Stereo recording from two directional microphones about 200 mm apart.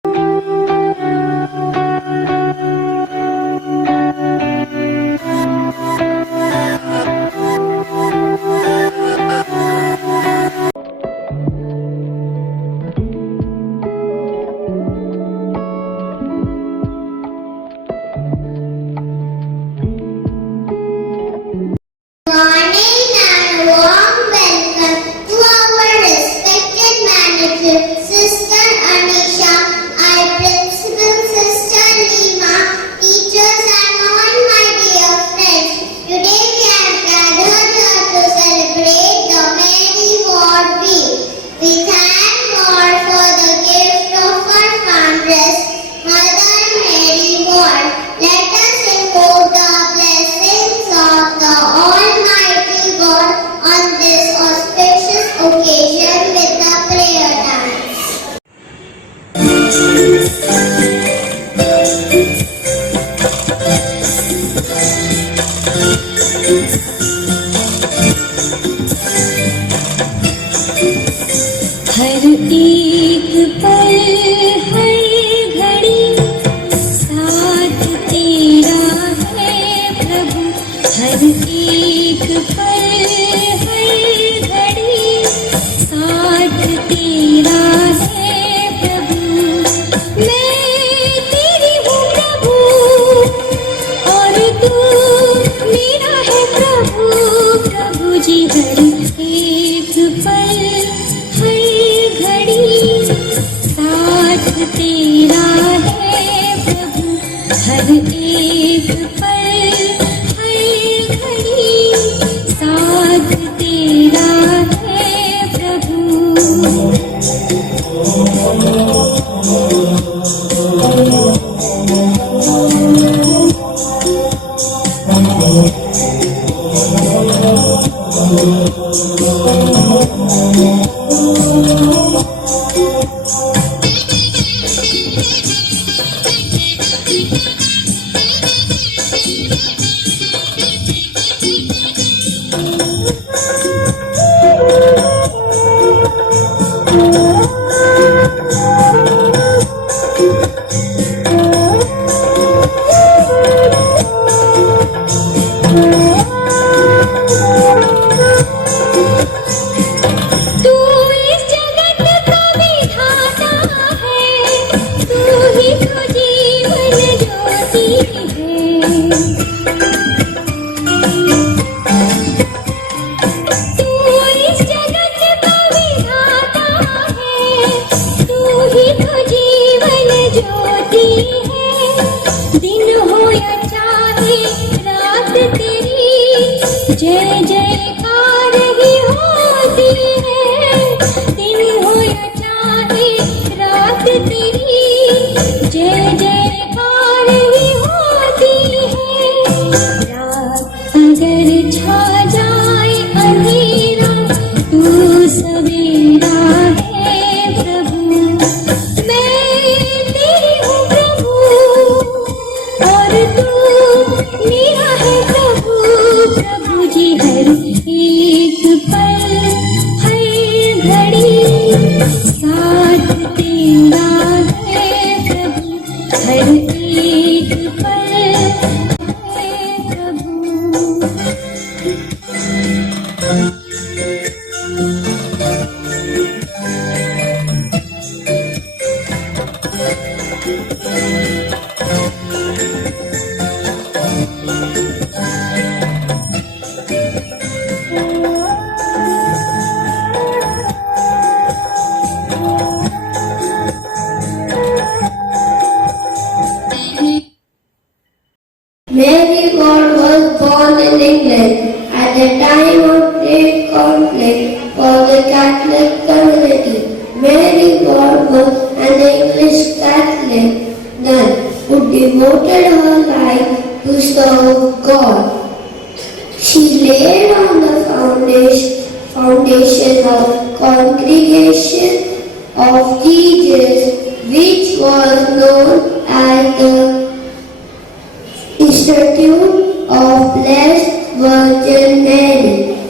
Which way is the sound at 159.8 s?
45° left (ahead or behind).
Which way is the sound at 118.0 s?
45° left (ahead or behind).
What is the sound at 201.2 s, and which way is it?
Music, 50° left (ahead or behind).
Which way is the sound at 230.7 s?
50° left (ahead or behind).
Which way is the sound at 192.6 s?
45° left (ahead or behind).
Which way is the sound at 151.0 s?
45° left (ahead or behind).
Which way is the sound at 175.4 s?
45° left (ahead or behind).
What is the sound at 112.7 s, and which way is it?
Music, 45° left (ahead or behind).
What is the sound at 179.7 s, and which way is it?
Music, 45° left (ahead or behind).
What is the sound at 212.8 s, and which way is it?
Music, 50° left (ahead or behind).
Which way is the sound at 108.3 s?
45° left (ahead or behind).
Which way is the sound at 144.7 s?
50° left (ahead or behind).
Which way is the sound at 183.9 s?
45° left (ahead or behind).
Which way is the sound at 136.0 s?
45° left (ahead or behind).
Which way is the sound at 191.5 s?
50° left (ahead or behind).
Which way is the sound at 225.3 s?
50° left (ahead or behind).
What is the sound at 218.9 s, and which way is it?
Music, 50° left (ahead or behind).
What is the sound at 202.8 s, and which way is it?
Music, 50° left (ahead or behind).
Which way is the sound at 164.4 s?
45° left (ahead or behind).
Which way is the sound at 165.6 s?
45° left (ahead or behind).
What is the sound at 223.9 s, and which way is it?
Music, 50° left (ahead or behind).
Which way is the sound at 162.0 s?
45° left (ahead or behind).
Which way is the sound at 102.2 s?
45° left (ahead or behind).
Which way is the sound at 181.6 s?
45° left (ahead or behind).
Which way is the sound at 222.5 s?
50° left (ahead or behind).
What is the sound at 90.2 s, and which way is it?
Female singing, 45° left (ahead or behind).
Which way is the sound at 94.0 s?
45° left (ahead or behind).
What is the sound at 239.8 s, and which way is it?
Music, 50° left (ahead or behind).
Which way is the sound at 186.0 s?
45° left (ahead or behind).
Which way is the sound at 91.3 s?
45° left (ahead or behind).